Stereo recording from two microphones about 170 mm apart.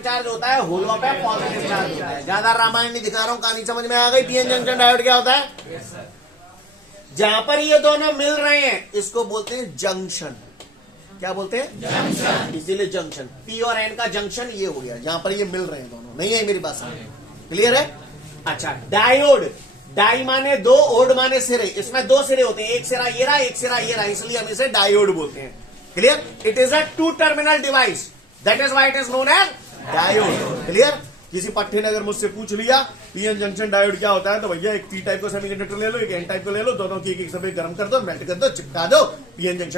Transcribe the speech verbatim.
Charge होता है, होलो पे पॉजिटिव चार्ज होता है। ज्यादा रामायण नहीं दिखा रहा हूँ, कहानी समझ में आ गई। पीएन जंक्शन डायोड क्या होता है? जहां पर ये दोनों मिल रहे हैं इसको बोलते हैं जंक्शन। क्या बोलते हैं? जंक्शन। इसीलिए जंक्शन, पी और एन का जंक्शन ये हो गया, जहां पर ये मिल रहे हैं दोनों। नहीं है मेरी बात समझ क्लियर है? अच्छा, डायोड, डाई माने दो, ओड माने सिरे। इसमें दो सिरे होते हैं, एक सिरा ये रहा, एक सिरा ये रहा, इसलिए हम इसे डायोड बोलते हैं। Clear? It is a to terminal device, that is why it is known as diode. Clear? किसी पट्टे ने अगर मुझसे पूछ लिया पीएन जंक्शन डायोड क्या होता है, तो भैया एक पी टाइप का सेमीकंडक्टर ले लो, एक एन टाइप को ले लो, दोनों की एक एक समय गर्म कर दो, मेल्ट कर दो, चिपका दो, पीएन जंक्शन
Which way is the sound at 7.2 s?
15° left (ahead or behind).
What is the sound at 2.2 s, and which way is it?
Speech, 15° left (ahead or behind).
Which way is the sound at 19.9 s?
20° left (ahead or behind).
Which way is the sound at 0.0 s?
15° left (ahead or behind).